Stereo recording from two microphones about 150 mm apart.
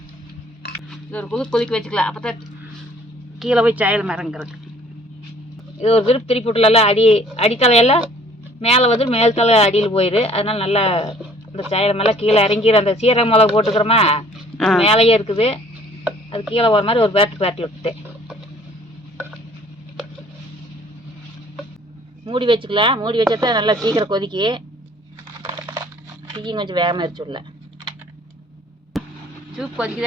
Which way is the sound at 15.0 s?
40° left (ahead or behind).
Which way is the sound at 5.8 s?
45° left (ahead or behind).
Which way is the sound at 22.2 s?
35° right (ahead or behind).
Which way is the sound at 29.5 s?
5° right (ahead or behind).